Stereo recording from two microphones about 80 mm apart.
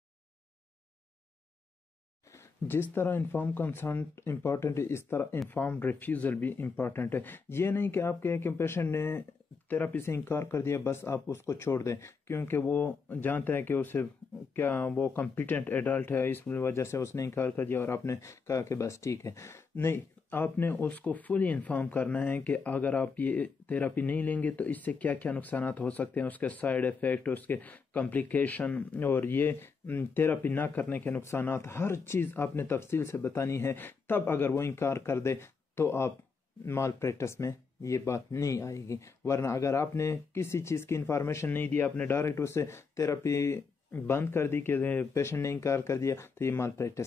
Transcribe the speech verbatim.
जिस तरह inform consent important है, इस तरह इन्फॉर्म रिफ्यूजल भी इम्पॉर्टेंट है। ये नहीं कि आप कहें कि पेशेंट ने थेरेपी से इनकार कर दिया बस आप उसको छोड़ दें, क्योंकि वो जानता है कि उसे क्या वो कॉम्पिटेंट एडल्ट है, इस वजह से उसने इनकार कर दिया और आपने कहा कि बस ठीक है। नहीं, आपने उसको फुली इन्फॉर्म करना है कि अगर आप ये थेरेपी नहीं लेंगे तो इससे क्या क्या नुकसान हो सकते हैं, उसके साइड इफ़ेक्ट, उसके कॉम्प्लिकेशन और ये थेरेपी ना करने के नुकसान, हर चीज़ आपने तफसील से बतानी है। तब अगर वो इनकार कर दे तो आप माल प्रैक्टिस में ये बात नहीं आएगी। वरना अगर आपने किसी चीज़ की इंफॉर्मेशन नहीं दी, आपने डायरेक्ट उससे थेरेपी बंद कर दी कि पेशेंट ने इनकार कर दिया, तो ये माल प्रैक्टिस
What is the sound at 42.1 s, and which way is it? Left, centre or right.
Speech, left.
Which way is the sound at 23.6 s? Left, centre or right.
Centre.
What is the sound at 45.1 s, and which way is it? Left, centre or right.
Speech, left.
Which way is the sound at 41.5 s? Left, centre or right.
Left.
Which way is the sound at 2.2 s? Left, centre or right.
Left.